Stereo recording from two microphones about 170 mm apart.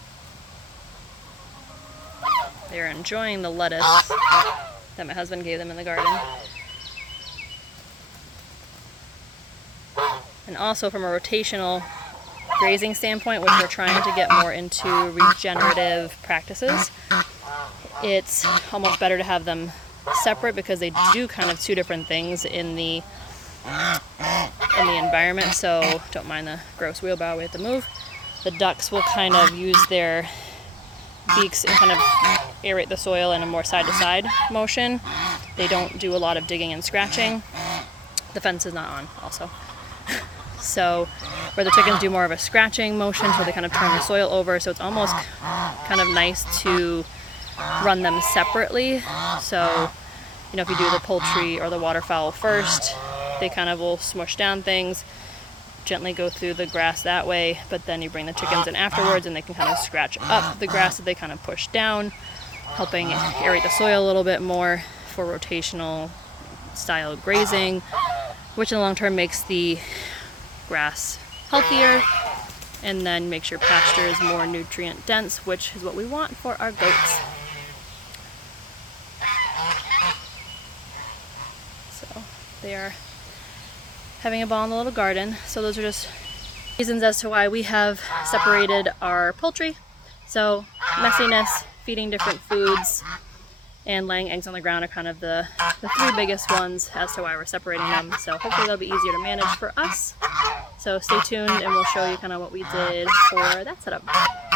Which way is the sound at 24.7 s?
40° right (ahead or behind).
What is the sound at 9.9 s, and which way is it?
Crow, 25° right (ahead or behind).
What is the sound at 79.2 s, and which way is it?
Goose, 50° left (ahead or behind).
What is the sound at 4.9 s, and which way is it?
Speech, centre (ahead or behind).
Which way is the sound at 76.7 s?
50° left (ahead or behind).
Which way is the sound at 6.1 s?
15° right (ahead or behind).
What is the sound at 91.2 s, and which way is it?
Speech, 10° left (ahead or behind).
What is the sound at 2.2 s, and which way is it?
Honk, 25° right (ahead or behind).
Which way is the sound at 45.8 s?
Centre (ahead or behind).